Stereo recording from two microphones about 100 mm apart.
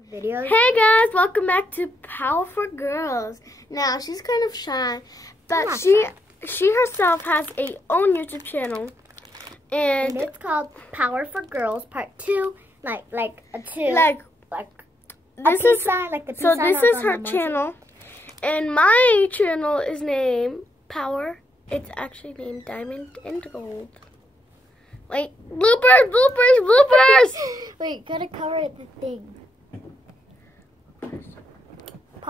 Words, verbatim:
videos. Hey guys, welcome back to Power for Girls. Now she's kind of shy, but she shy. she herself has a own YouTube channel, and, and it's called Power for Girls Part Two. Like like a two. Like like this is sign, like the so this is her channel, and my channel is named Power. It's actually named Diamond and Gold. Wait, bloopers, bloopers, bloopers! Wait, gotta cover the thing.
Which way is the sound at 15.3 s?
20° left (ahead or behind).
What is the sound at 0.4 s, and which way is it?
A child's voice, 15° left (ahead or behind).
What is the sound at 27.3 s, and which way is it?
Speech, 35° right (ahead or behind).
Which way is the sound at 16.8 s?
20° left (ahead or behind).